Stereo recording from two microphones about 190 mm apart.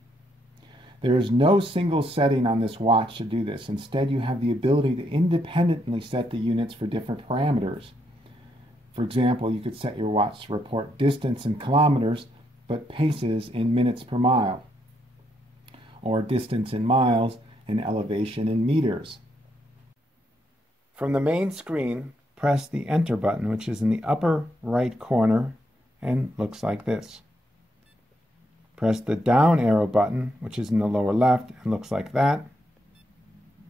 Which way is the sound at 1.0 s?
25° right (ahead or behind).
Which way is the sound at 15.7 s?
30° right (ahead or behind).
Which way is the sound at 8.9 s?
30° right (ahead or behind).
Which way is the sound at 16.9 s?
30° right (ahead or behind).